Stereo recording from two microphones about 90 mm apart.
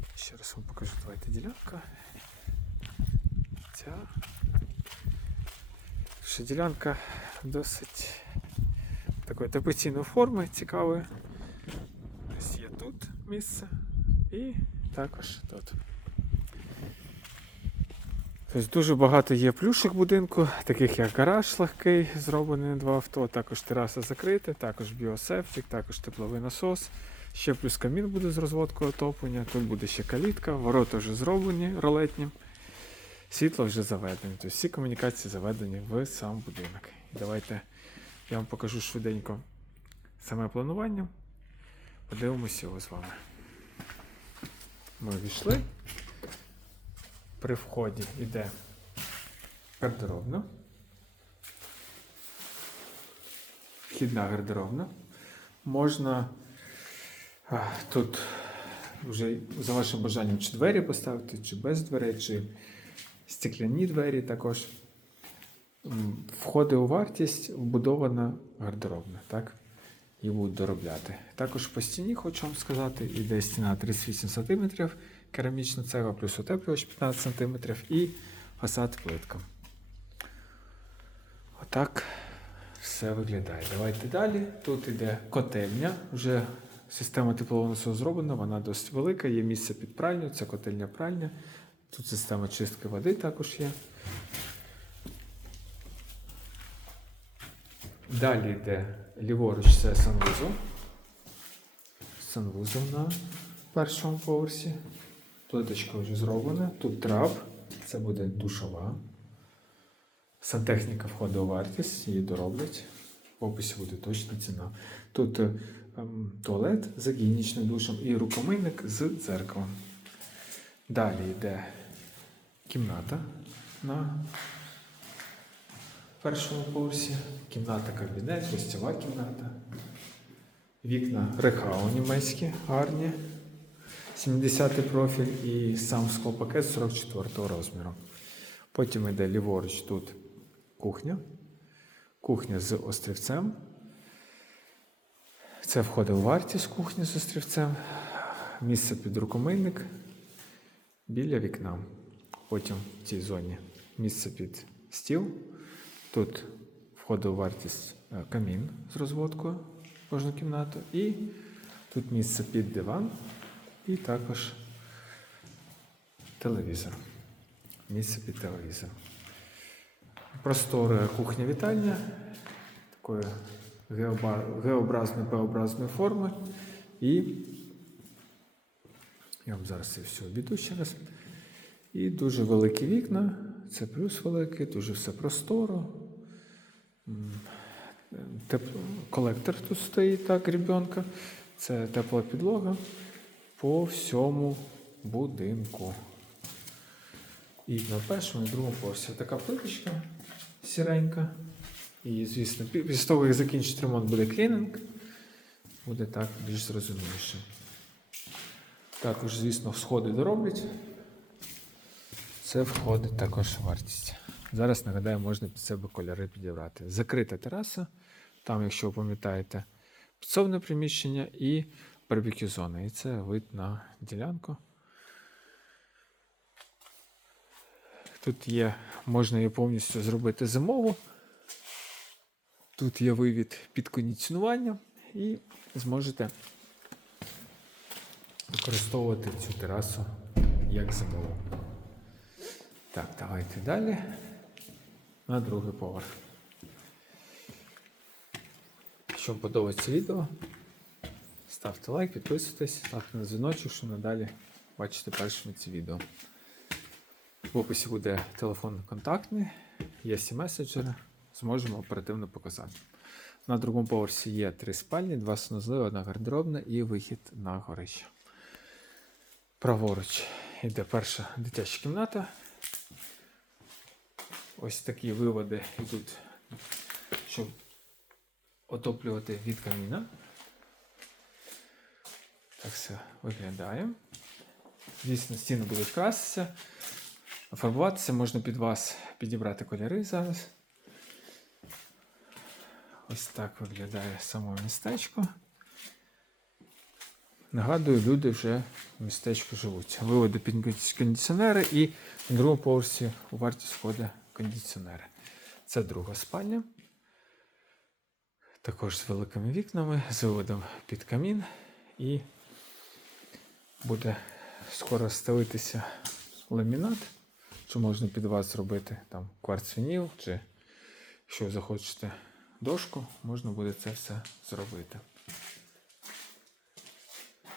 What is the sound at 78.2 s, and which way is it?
Speech, 30° right (ahead or behind).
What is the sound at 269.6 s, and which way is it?
Speech, 10° right (ahead or behind).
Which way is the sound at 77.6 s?
10° right (ahead or behind).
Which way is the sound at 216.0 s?
10° right (ahead or behind).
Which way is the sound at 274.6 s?
5° left (ahead or behind).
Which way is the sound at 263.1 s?
5° right (ahead or behind).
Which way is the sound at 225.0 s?
20° left (ahead or behind).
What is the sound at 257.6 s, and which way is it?
Speech, 15° right (ahead or behind).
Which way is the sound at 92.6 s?
15° right (ahead or behind).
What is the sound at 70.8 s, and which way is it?
Speech, 10° right (ahead or behind).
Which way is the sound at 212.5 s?
5° right (ahead or behind).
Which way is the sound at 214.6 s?
Centre (ahead or behind).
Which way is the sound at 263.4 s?
20° right (ahead or behind).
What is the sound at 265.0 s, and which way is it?
Speech, 45° right (ahead or behind).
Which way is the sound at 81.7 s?
5° right (ahead or behind).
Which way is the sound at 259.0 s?
10° right (ahead or behind).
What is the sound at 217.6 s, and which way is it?
Speech, 15° left (ahead or behind).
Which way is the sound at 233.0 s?
Centre (ahead or behind).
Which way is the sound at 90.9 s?
40° right (ahead or behind).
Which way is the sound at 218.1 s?
5° right (ahead or behind).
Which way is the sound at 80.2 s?
40° right (ahead or behind).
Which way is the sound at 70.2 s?
35° right (ahead or behind).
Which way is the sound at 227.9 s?
10° right (ahead or behind).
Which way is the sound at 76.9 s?
35° right (ahead or behind).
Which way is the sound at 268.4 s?
Centre (ahead or behind).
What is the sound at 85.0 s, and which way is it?
Speech, centre (ahead or behind).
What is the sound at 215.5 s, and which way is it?
Speech, 30° right (ahead or behind).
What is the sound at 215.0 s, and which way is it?
Speech, 10° right (ahead or behind).